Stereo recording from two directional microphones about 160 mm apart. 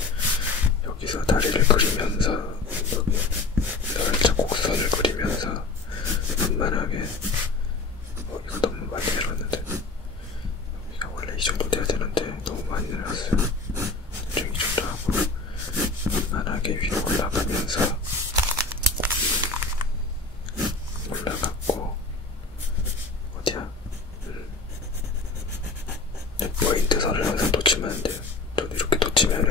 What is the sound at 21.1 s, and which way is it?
Chopping, 30° left (ahead or behind).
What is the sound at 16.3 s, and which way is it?
Speech, 30° left (ahead or behind).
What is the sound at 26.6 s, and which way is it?
Whispering, 30° left (ahead or behind).